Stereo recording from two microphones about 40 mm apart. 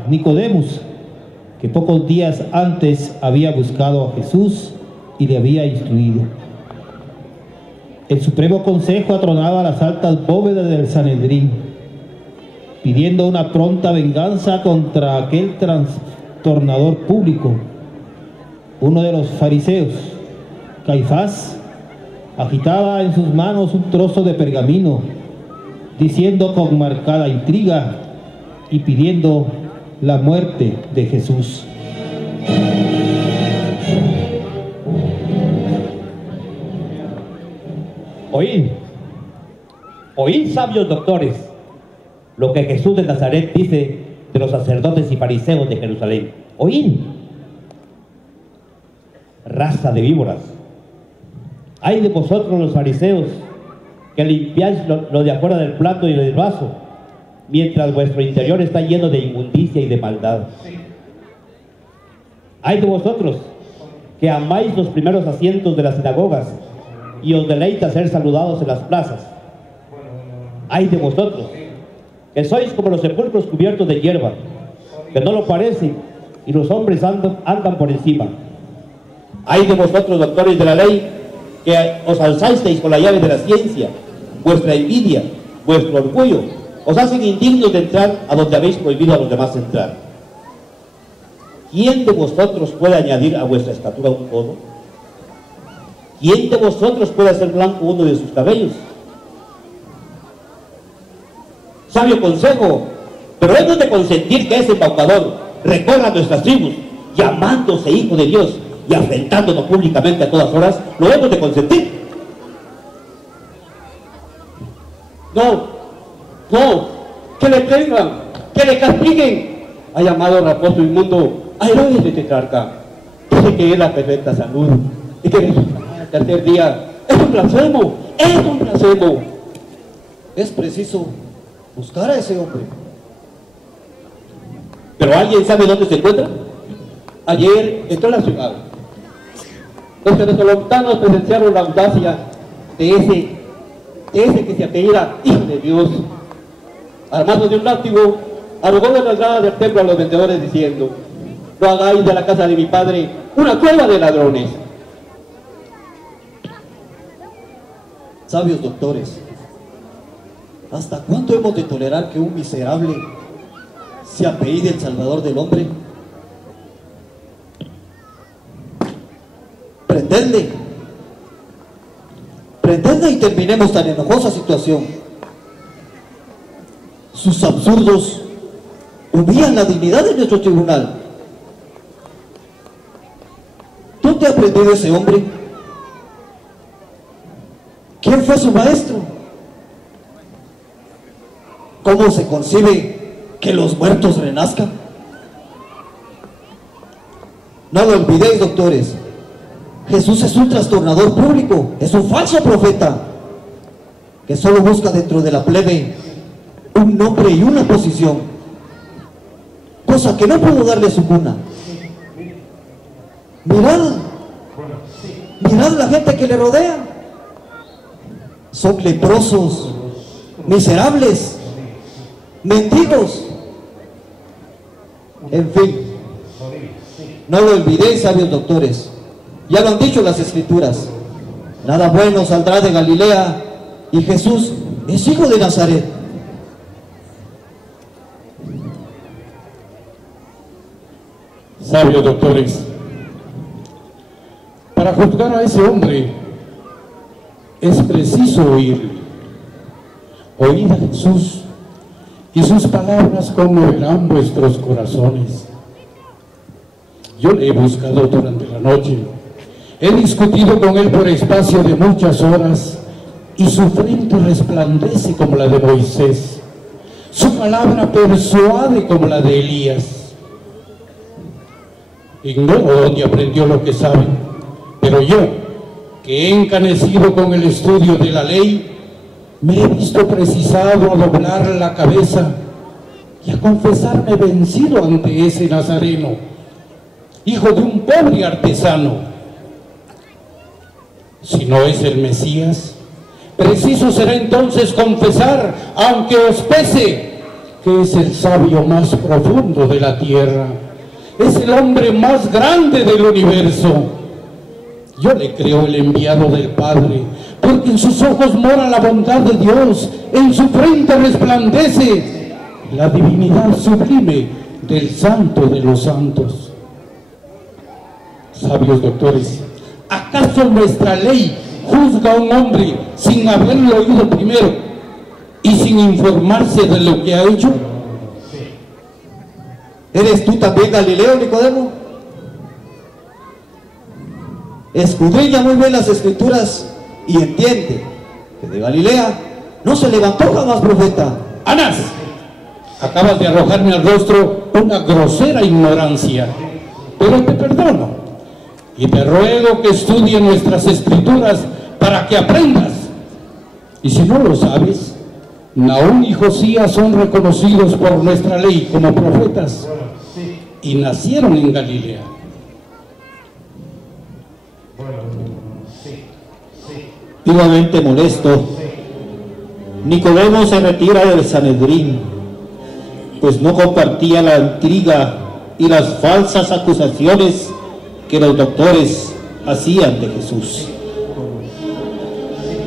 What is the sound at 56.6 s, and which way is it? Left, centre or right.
A man's voice, centre.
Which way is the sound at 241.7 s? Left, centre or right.
Centre.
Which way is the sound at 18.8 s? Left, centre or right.
Centre.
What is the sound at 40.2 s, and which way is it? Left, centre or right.
A man's voice, centre.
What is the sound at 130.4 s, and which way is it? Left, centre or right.
A man's voice, centre.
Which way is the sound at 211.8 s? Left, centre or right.
Centre.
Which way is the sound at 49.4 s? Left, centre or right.
Centre.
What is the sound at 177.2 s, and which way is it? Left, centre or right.
A man's voice, centre.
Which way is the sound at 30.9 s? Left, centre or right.
Right.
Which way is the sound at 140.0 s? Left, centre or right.
Centre.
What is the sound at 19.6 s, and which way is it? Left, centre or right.
A man's voice, centre.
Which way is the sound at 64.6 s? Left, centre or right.
Centre.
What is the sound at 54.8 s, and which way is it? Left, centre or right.
A man's voice, centre.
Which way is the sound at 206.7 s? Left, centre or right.
Centre.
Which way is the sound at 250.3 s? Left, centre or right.
Centre.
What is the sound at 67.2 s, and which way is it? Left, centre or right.
A man's voice, centre.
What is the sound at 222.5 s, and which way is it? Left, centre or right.
A man's voice, centre.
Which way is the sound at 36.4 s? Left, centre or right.
Right.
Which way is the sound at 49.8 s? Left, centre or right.
Centre.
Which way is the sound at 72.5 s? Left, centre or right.
Centre.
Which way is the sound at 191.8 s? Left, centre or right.
Centre.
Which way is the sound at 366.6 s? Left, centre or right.
Centre.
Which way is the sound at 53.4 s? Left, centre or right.
Centre.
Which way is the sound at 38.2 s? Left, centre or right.
Centre.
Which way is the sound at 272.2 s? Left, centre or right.
Centre.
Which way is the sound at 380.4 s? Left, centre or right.
Centre.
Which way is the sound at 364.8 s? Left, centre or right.
Centre.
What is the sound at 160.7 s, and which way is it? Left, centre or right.
A man's voice, centre.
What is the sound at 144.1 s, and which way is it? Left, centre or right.
A man's voice, centre.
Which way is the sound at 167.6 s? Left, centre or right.
Centre.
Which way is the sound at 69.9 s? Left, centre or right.
Centre.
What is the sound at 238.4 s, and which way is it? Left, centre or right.
Thunder, centre.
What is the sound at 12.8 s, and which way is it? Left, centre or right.
A man's voice, right.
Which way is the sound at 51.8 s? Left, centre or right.
Centre.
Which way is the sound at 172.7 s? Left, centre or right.
Centre.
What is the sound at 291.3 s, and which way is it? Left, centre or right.
A man's voice, centre.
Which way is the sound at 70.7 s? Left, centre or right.
Centre.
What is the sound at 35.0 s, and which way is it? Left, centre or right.
Music, right.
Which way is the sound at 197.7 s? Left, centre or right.
Centre.